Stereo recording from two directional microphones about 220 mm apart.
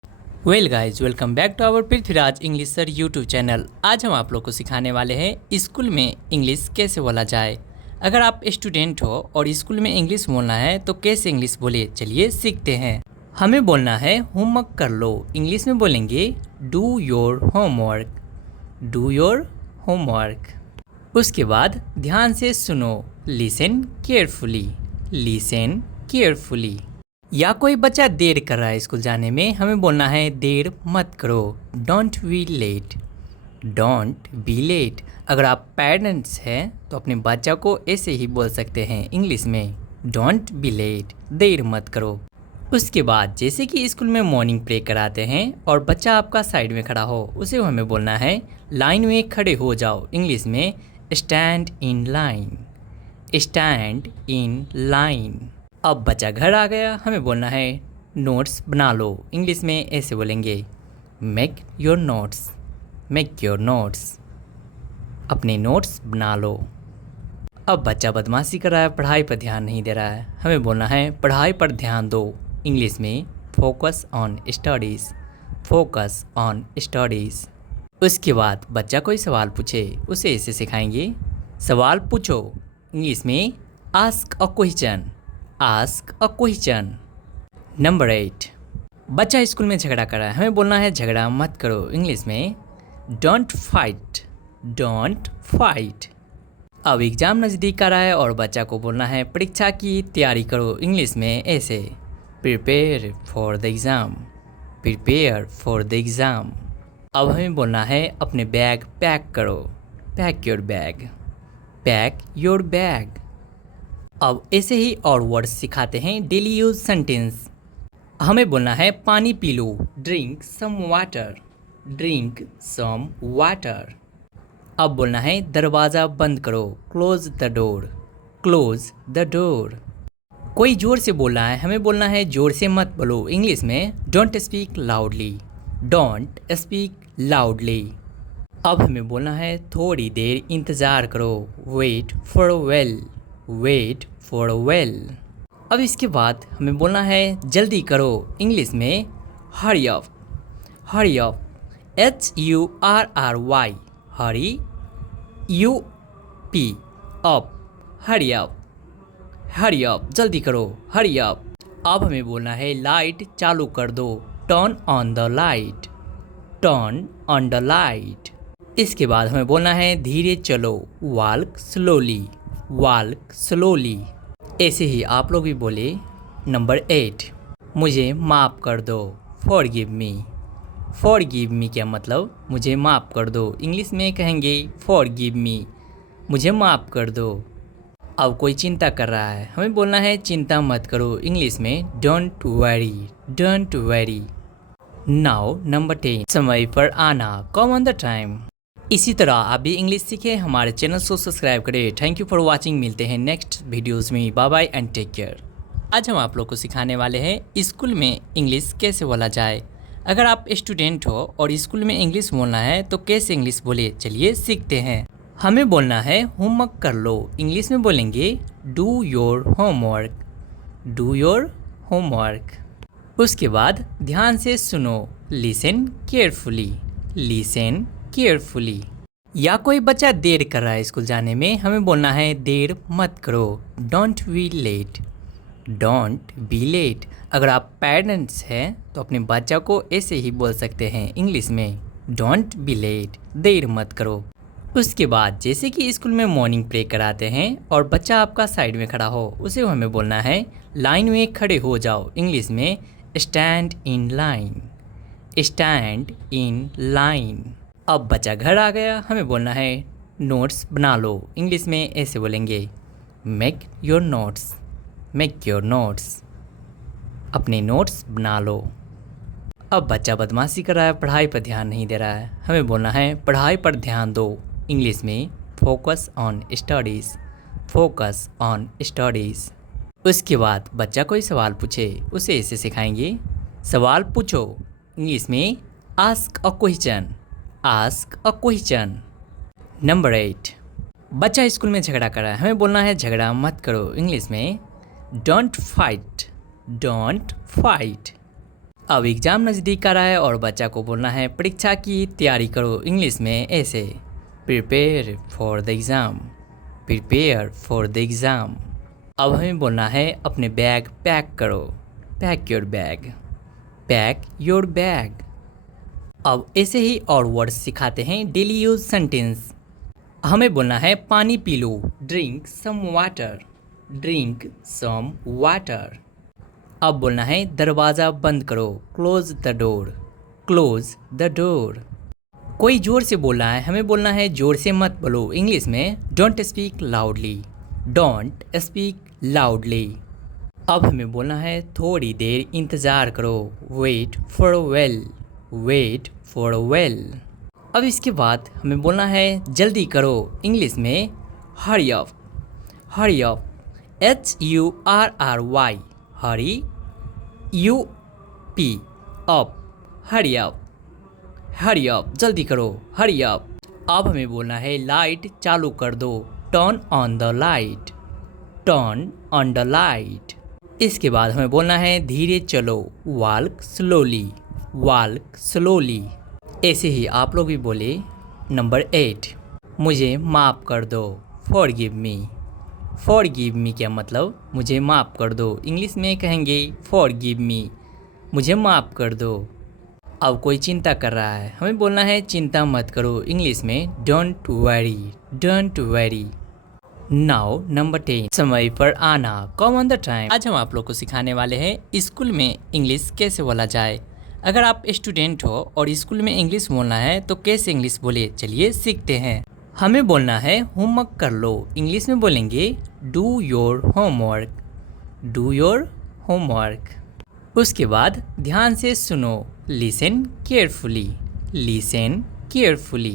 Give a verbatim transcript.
Well guys, welcome back to our Prithviraj English sir YouTube channel. आज हम आप लोग को सिखाने वाले हैं स्कूल में इंग्लिश कैसे बोला जाए। अगर आप स्टूडेंट हो और स्कूल में इंग्लिश बोलना है तो कैसे इंग्लिश बोले, चलिए सीखते हैं। हमें बोलना है होमवर्क कर लो। इंग्लिश में बोलेंगे do your homework, do your homework. उसके बाद ध्यान से सुनो, लिसन केयरफुली, लिसन केयरफुली। या कोई बच्चा देर कर रहा है स्कूल जाने में, हमें बोलना है देर मत करो, don't be late, don't be late. अगर आप पेरेंट्स हैं तो अपने बच्चा को ऐसे ही बोल सकते हैं इंग्लिश में, डोंट बी लेट, देर मत करो। उसके बाद जैसे कि स्कूल में मॉर्निंग प्रे कराते हैं और बच्चा आपका साइड में खड़ा हो, उसे हमें बोलना है लाइन में खड़े हो जाओ। इंग्लिश में stand in line, stand in line. अब बच्चा घर आ गया, हमें बोलना है नोट्स बना लो। इंग्लिश में ऐसे बोलेंगे make your notes, make your notes, अपने नोट्स बना लो। अब बच्चा बदमाशी कर रहा है, पढ़ाई पर ध्यान नहीं दे रहा है, हमें बोलना है पढ़ाई पर ध्यान दो। इंग्लिश में focus on studies, focus on studies. उसके बाद बच्चा कोई सवाल पूछे, उसे ऐसे सिखाएंगे सवाल पूछो। इंग्लिश में ask a question, ask a question. Number eight, बच्चा स्कूल में झगड़ा कर रहा है, हमें बोलना है झगड़ा मत करो। इंग्लिश में डोंट फाइट, डोंट फाइट। अब एग्ज़ाम नज़दीक आ रहा है और बच्चा को बोलना है परीक्षा की तैयारी करो। इंग्लिश में ऐसे prepare for the exam, prepare for the exam. अब हमें बोलना है अपने बैग पैक करो, pack your bag, pack your bag. अब ऐसे ही और वर्ड्स सिखाते हैं डेली यूज सेंटेंस। हमें बोलना है पानी P low, drink some water, drink some water. अब बोलना है दरवाज़ा बंद करो, close the door, close the door. कोई ज़ोर से बोल रहा है, हमें बोलना है ज़ोर से मत बोलो। इंग्लिश में don't speak loudly, don't speak loudly. अब हमें बोलना है थोड़ी देर इंतज़ार करो, wait for a while, wait for a while. अब इसके बाद हमें बोलना है जल्दी करो। इंग्लिश में hurry up, hurry up, H U are R Y, Hari, U P, up, hurry up, hurry up, जल्दी करो, हरी अप। अब हमें बोलना है लाइट चालू कर दो, turn on the light, turn on the light. इसके बाद हमें बोलना है धीरे चलो, वॉक स्लोली, वॉक स्लोली। ऐसे ही आप लोग भी बोले। नंबर एट, मुझे माफ़ कर दो, फॉरगिव मी, फॉरगिव मी क्या मतलब मुझे माफ़ कर दो। इंग्लिश में कहेंगे फॉरगिव मी, मुझे माफ़ कर दो। अब कोई चिंता कर रहा है, हमें बोलना है चिंता मत करो। इंग्लिश में don't worry, don't worry. Now number ten, समय पर आना, कम ऑन द टाइम। इसी तरह आप भी इंग्लिश सीखें, हमारे चैनल को सब्सक्राइब करें। थैंक यू फॉर वाचिंग, मिलते हैं नेक्स्ट वीडियोस में। Bye bye and take care. आज हम आप लोग को सिखाने वाले हैं स्कूल में इंग्लिश कैसे बोला जाए। अगर आप स्टूडेंट हो और स्कूल में इंग्लिश बोलना है तो कैसे इंग्लिश बोले, चलिए सीखते हैं। हमें बोलना है होमवर्क कर लो। इंग्लिश में बोलेंगे do your homework, do your homework. उसके बाद ध्यान से सुनो, लिसन केयरफुली, लिसन केयरफुली। या कोई बच्चा देर कर रहा है स्कूल जाने में, हमें बोलना है देर मत करो, don't be late, don't be late. अगर आप पेरेंट्स हैं तो अपने बच्चा को ऐसे ही बोल सकते हैं इंग्लिश में, डोंट बी लेट, देर मत करो। उसके बाद जैसे कि स्कूल में मॉर्निंग प्रे कराते हैं और बच्चा आपका साइड में खड़ा हो, उसे हमें बोलना है लाइन में खड़े हो जाओ, इंग्लिश में stand in line, stand in line. अब बच्चा घर आ गया, हमें बोलना है नोट्स बना लो, इंग्लिश में ऐसे बोलेंगे make your notes, make your notes, अपने नोट्स बना लो। अब बच्चा बदमाशी कर रहा है, पढ़ाई पर ध्यान नहीं दे रहा है, हमें बोलना है पढ़ाई पर ध्यान दो, इंग्लिश में focus on studies, focus on studies. उसके बाद बच्चा कोई सवाल पूछे, उसे ऐसे सिखाएंगे सवाल पूछो, इंग्लिश में ask a question, ask a question. Number eight, बच्चा स्कूल में झगड़ा कर रहा है, हमें बोलना है झगड़ा मत करो, इंग्लिश में डोंट फाइट, डोंट फाइट। अब एग्ज़ाम नज़दीक आ रहा है और बच्चा को बोलना है परीक्षा की तैयारी करो, इंग्लिश में ऐसे prepare for the exam, prepare for the exam. अब हमें बोलना है अपने बैग पैक करो, pack your bag, pack your bag. अब ऐसे ही और वर्ड्स सिखाते हैं डेली यूज सेंटेंस। हमें बोलना है पानी P low, drink some water, drink some water. अब बोलना है दरवाज़ा बंद करो, close the door, close the door. कोई ज़ोर से बोल रहा है, हमें बोलना है ज़ोर से मत बोलो, इंग्लिश में don't speak loudly, don't speak loudly. अब हमें बोलना है थोड़ी देर इंतज़ार करो, wait for a while, wait for a while. अब इसके बाद हमें बोलना है जल्दी करो, इंग्लिश में hurry up, hurry up, H U are R Y, Hari, U P up, hurry up, hurry up, जल्दी करो, हरी अप। अब हमें बोलना है लाइट चालू कर दो, turn on the light, turn on the light. इसके बाद हमें बोलना है धीरे चलो, वॉक स्लोली, वॉक स्लोली। ऐसे ही आप लोग भी बोले। नंबर एट, मुझे माफ़ कर दो, फॉरगिव मी, फॉरगिव मी क्या मतलब मुझे माफ़ कर दो, इंग्लिश में कहेंगे फॉरगिव मी, मुझे माफ़ कर दो। अब कोई चिंता कर रहा है, हमें बोलना है चिंता मत करो, इंग्लिश में don't worry, don't worry. Now number ten, समय पर आना, कम ऑन द टाइम। आज हम आप लोग को सिखाने वाले हैं स्कूल में इंग्लिश कैसे बोला जाए। अगर आप स्टूडेंट हो और स्कूल में इंग्लिश बोलना है तो कैसे इंग्लिश बोले, चलिए सीखते हैं। हमें बोलना है होमवर्क कर लो, इंग्लिश में बोलेंगे do your homework, do your homework. उसके बाद ध्यान से सुनो, लिसन केयरफुली, लिसन केयरफुली।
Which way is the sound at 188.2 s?
40° right (ahead or behind).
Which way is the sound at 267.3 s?
40° right (ahead or behind).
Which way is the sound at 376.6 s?
40° right (ahead or behind).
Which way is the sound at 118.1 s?
45° right (ahead or behind).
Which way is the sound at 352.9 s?
45° right (ahead or behind).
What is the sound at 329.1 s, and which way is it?
Speech, 45° right (ahead or behind).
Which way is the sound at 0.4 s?
45° right (ahead or behind).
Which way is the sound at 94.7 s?
45° right (ahead or behind).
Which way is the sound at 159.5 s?
45° right (ahead or behind).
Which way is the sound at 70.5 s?
45° right (ahead or behind).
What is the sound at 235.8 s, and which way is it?
Speech, 45° right (ahead or behind).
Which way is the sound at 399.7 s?
40° right (ahead or behind).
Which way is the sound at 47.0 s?
45° right (ahead or behind).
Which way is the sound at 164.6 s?
40° right (ahead or behind).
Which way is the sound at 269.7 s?
45° right (ahead or behind).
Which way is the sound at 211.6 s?
45° right (ahead or behind).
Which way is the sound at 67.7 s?
45° right (ahead or behind).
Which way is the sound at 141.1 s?
40° right (ahead or behind).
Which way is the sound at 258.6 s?
40° right (ahead or behind).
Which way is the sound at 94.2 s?
45° right (ahead or behind).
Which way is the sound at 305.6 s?
45° right (ahead or behind).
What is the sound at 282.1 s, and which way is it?
Speech, 45° right (ahead or behind).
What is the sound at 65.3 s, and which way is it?
Speech, 45° right (ahead or behind).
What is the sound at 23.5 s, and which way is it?
Speech, 45° right (ahead or behind).